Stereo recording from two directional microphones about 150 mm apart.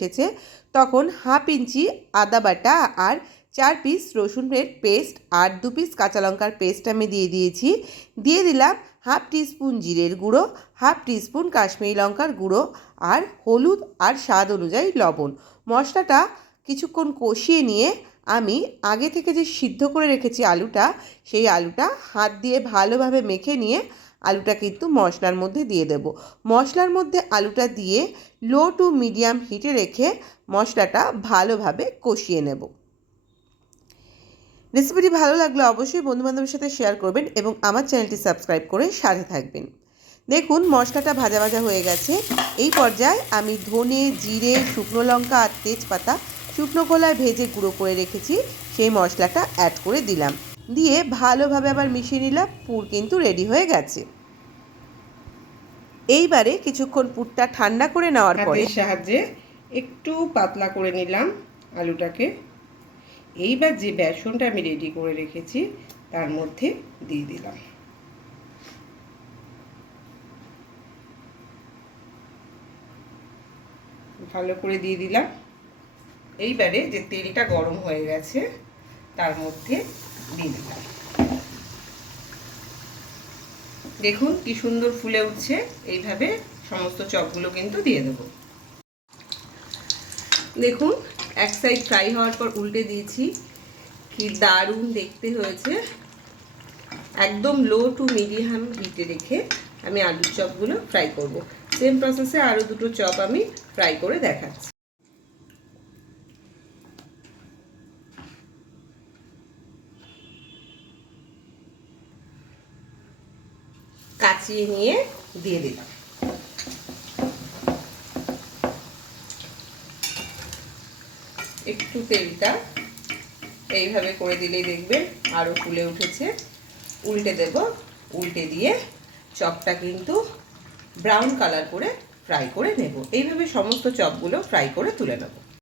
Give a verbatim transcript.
এসেছে তখন half inch আদা বাটা আর চার পিস রসুনের পেস্ট আর দু পিস কাঁচা লঙ্কার পেস্ট আমি দিয়ে দিয়েছি। দিয়ে দিলাম হাফ টিস্পুন জিরের গুঁড়ো, হাফ টিস্পুন কাশ্মীরি লঙ্কার গুঁড়ো আর হলুদ আর স্বাদ অনুযায়ী লবণ। মশলাটা কিছুক্ষণ কষিয়ে নিয়ে আমি আগে থেকে যে সিদ্ধ করে রেখেছি আলুটা, সেই আলুটা হাত দিয়ে ভালোভাবে মেখে নিয়ে আলুটা কিন্তু মশলার মধ্যে দিয়ে দেব। মশলার মধ্যে আলুটা দিয়ে লো টু মিডিয়াম হিটে রেখে মশলাটা ভালোভাবে কষিয়ে নেব। রেসিপিটি ভালো লাগলে অবশ্যই বন্ধুবান্ধবের সাথে শেয়ার করবেন এবং আমার চ্যানেলটি সাবস্ক্রাইব করে সাথে থাকবেন। দেখুন মশলাটা ভাজা ভাজা হয়ে গেছে। এই পর্যায়ে আমি ধনে, জিরে, শুকনো লঙ্কা আর তেজপাতা শুকনো খোলায় ভেজে গুঁড়ো করে রেখেছি, সেই মশলাটা অ্যাড করে দিলাম। দিয়ে ভালোভাবে আবার মিশিয়ে নিলাম। পুর কিন্তু রেডি হয়ে গেছে। এইবারে কিছুক্ষণ পুরটা ঠান্ডা করে নেওয়ার পরে সাহায্যে একটু পাতলা করে নিলাম আলুটাকে। এইবার যে বেসনটা আমি রেডি করে রেখেছি তার মধ্যে দিয়ে দিলাম। ভালো করে দিয়ে দিলাম। এইবারে যে তেলটা গরম হয়ে গেছে তার মধ্যে দিয়ে দিলাম। দেখুন কি সুন্দর ফুলে উঠছে। এইভাবে সমস্ত চপগুলো কিন্তু দিয়ে দেব। দেখুন এক সাইড ফ্রাই হওয়ার পর উল্টে দিয়েছি। কি দারুণ দেখতে হয়েছে। একদম লো টু মিডিয়াম হিটে রেখে আমি আলুর চপগুলো ফ্রাই করব। সেম প্রসেসে আরও দুটো চপ আমি ফ্রাই করে দেখাচ্ছি। কাচিয়ে নিয়ে দিয়ে দিলাম। একটু তেলটা এইভাবে করে দিলেই দেখবেন আরও ফুলে উঠেছে। উল্টে দেব। উল্টে দিয়ে চপটা কিন্তু ব্রাউন কালার করে ফ্রাই করে নেব। এইভাবে সমস্ত চপগুলো ফ্রাই করে তুলে নেব।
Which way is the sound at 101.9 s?
25° right (ahead or behind).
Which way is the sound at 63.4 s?
80° left.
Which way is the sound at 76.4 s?
85° left.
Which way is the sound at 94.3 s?
25° right (ahead or behind).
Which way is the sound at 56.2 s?
30° left (ahead or behind).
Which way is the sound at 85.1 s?
90° left.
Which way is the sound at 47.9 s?
30° right (ahead or behind).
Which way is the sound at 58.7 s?
75° left (ahead or behind).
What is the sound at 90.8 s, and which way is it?
Speech, 20° right (ahead or behind).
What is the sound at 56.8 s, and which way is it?
A woman's voice, 10° right (ahead or behind).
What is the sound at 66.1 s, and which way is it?
A woman's voice, 70° left (ahead or behind).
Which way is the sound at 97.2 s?
20° right (ahead or behind).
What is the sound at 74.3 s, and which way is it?
A woman's voice, 85° left.